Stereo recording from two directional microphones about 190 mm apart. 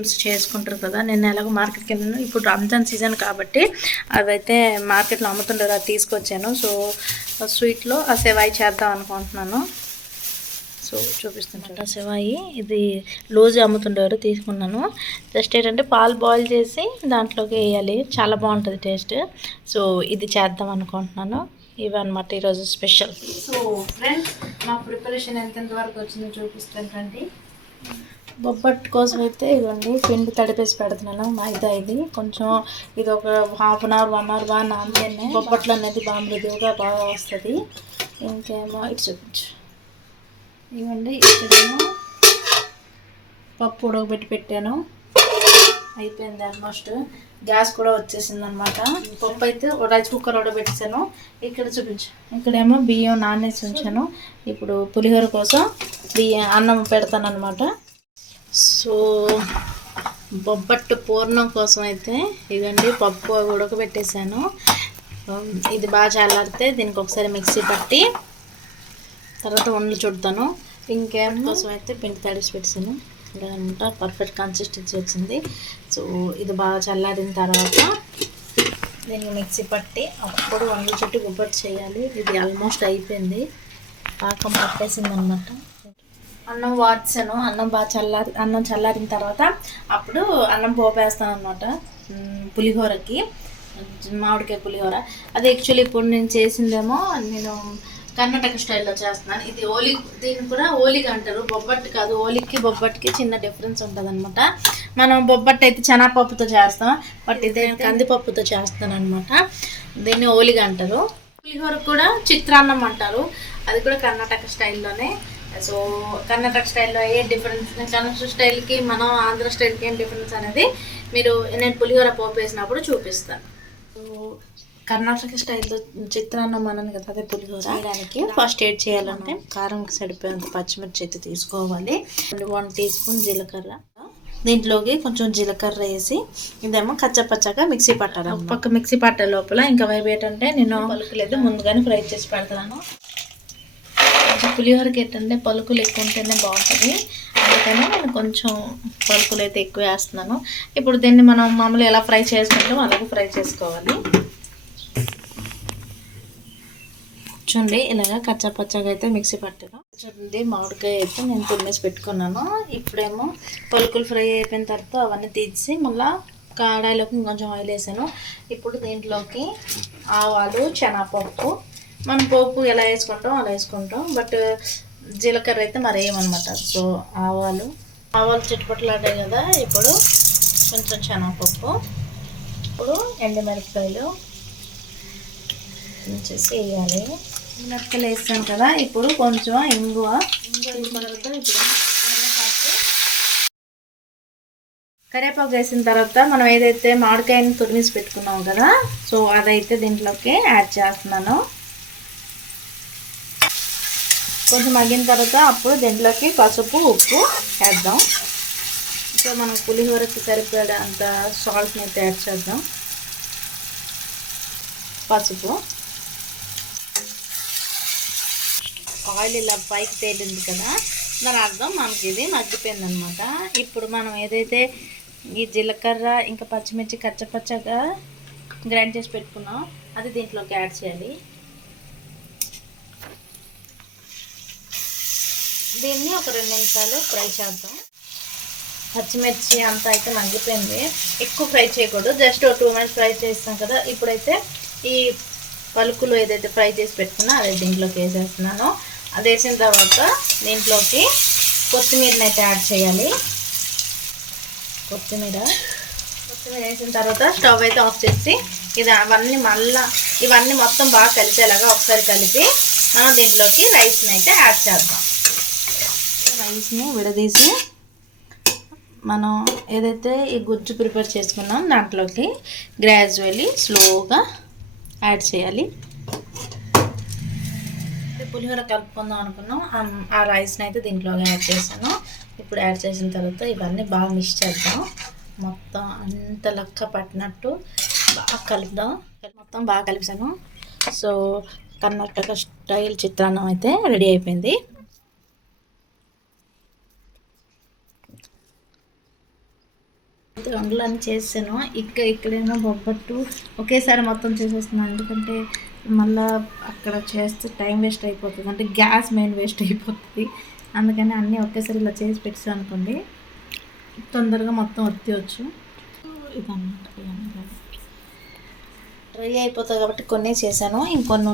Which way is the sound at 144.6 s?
50° left (ahead or behind).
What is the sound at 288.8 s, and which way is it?
Speech, 40° right (ahead or behind).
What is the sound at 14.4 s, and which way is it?
Speech, 5° left (ahead or behind).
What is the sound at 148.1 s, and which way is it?
A woman's voice, 40° left (ahead or behind).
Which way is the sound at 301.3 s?
55° left (ahead or behind).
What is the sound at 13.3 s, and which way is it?
Speech, 20° left (ahead or behind).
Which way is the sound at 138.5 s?
10° left (ahead or behind).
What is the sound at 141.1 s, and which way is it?
Speech, 35° left (ahead or behind).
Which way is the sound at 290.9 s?
25° right (ahead or behind).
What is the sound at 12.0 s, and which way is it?
Speech, centre (ahead or behind).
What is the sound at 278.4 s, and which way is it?
Speech, 35° right (ahead or behind).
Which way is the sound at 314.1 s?
20° left (ahead or behind).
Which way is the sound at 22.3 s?
15° left (ahead or behind).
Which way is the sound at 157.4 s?
30° right (ahead or behind).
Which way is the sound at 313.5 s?
Centre (ahead or behind).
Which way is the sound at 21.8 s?
5° left (ahead or behind).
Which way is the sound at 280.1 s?
45° right (ahead or behind).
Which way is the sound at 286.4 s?
40° right (ahead or behind).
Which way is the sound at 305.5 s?
15° left (ahead or behind).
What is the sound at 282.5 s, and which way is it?
Speech, 40° right (ahead or behind).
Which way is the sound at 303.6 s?
30° left (ahead or behind).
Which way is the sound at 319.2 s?
40° right (ahead or behind).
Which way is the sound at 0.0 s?
10° left (ahead or behind).